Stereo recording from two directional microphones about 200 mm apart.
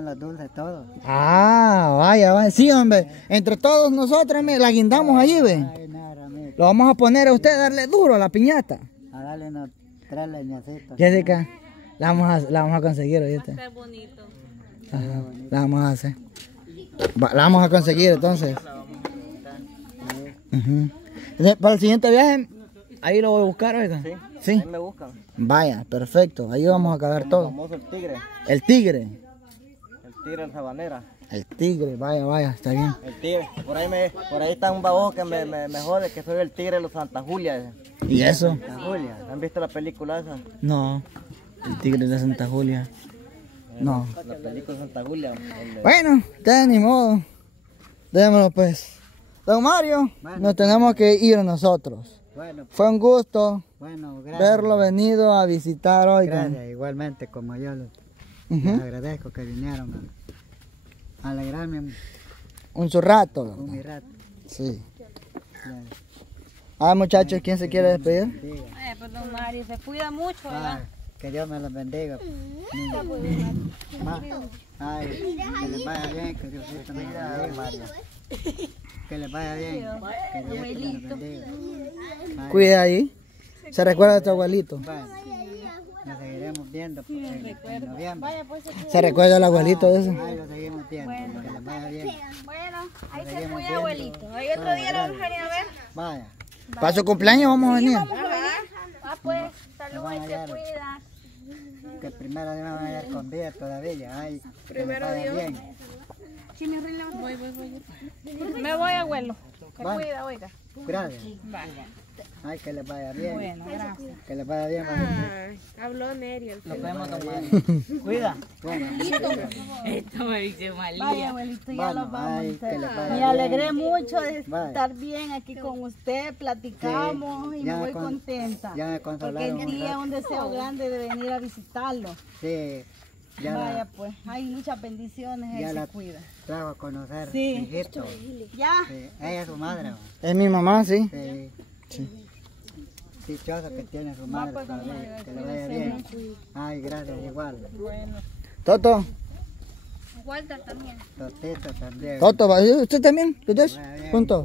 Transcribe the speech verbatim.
Los dulces, todos. Ah, vaya, vaya. Sí, hombre. Entre todos nosotros me la guindamos allí, ve. Lo vamos a poner a usted, darle duro a la piñata. A darle unos tres leñacitos. Jessica, la vamos a, la vamos a conseguir, ¿oíste? Está bonito. Ajá, la vamos a hacer. Va, la vamos a conseguir, entonces. Uh-huh. Para el siguiente viaje, ahí lo voy a buscar, ¿oíste? Sí. Sí. Ahí me buscan. Vaya, perfecto. Ahí vamos a acabar todo. El famoso el tigre. El tigre. El tigre en Sabanera. El tigre, vaya, vaya, está bien. El tigre. Por ahí, me, por ahí está un baboso que me, me, me jode, que soy el tigre de los Santa Julia. ¿Y eso? Santa Julia. ¿Han visto la película esa? No. El tigre de Santa Julia. No. La película de Santa Julia. De... Bueno, ya ni modo. Démoslo pues. Don Mario, bueno, nos tenemos que ir nosotros. Bueno, fue un gusto bueno, verlo venido a visitar hoy. Gracias, con... igualmente como yo les, uh -huh. les agradezco que vinieron a alegrarme un, un su rato. Un mi rato. Sí. Gracias. Ah, muchachos, ¿quién se quiere despedir? Eh, pues don Mario se cuida mucho, ¿verdad? Ah, que Dios me los bendiga. Ay, que les vaya bien, que Dios me bendiga, Mario. Que les vaya bien, que Dios me los bendiga. Cuida ahí. Se recuerda de tu abuelito. Bueno, nos seguiremos viendo en, en noviembre. ¿Se recuerda el abuelito de eso? Ahí lo seguimos viendo, bueno. Que les vaya bien. Bueno, ahí se fue abuelito. Ahí otro día lo vamos a venir a ver. Vaya. ¿Para su cumpleaños vamos a venir? Vamos a venir. Ah, pues, saludos y se cuida. Que primero Dios me va a hallar con vida todavía. Ay, primero Dios. Bien. Sí, me voy, voy, voy. Me voy, abuelo. Se vale. Cuida, oiga. Gracias. Vale. Ay, que les vaya bien. Bueno, gracias. Que les vaya bien. Ah, habló Nerio. Nos vemos, don Mario. Cuida. Bueno. Esto me dice María. Vaya, abuelito, ya bueno, los vamos ay, a hacer. Me alegré mucho de vaya. Estar bien aquí con usted. Platicamos sí, y me voy con, contenta. Ya me consolaron. Porque el día es un deseo grande de venir a visitarlo. Sí. Ya vaya la, pues, hay muchas bendiciones, ya él la se cuida. Trajo a conocer, sí. Hijito. Ya. Sí. Ella es su madre. Es mi mamá, sí. Sí. Sí. Dichosa que tiene su madre, no, pues, madre que le vaya bien. Ay, gracias, igual. Bueno. Toto. Walter también. Totito también. Toto, ¿usted también? ¿Usted? Juntos.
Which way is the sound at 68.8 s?
10° right (ahead or behind).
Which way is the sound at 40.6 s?
50° right (ahead or behind).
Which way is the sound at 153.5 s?
45° left (ahead or behind).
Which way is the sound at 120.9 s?
20° right (ahead or behind).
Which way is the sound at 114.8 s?
55° left (ahead or behind).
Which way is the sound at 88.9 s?
30° left (ahead or behind).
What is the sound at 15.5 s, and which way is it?
Speech, 45° left (ahead or behind).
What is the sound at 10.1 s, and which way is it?
Speech, 20° left (ahead or behind).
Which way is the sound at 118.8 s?
45° right (ahead or behind).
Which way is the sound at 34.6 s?
10° right (ahead or behind).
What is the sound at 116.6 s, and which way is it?
Speech, centre (ahead or behind).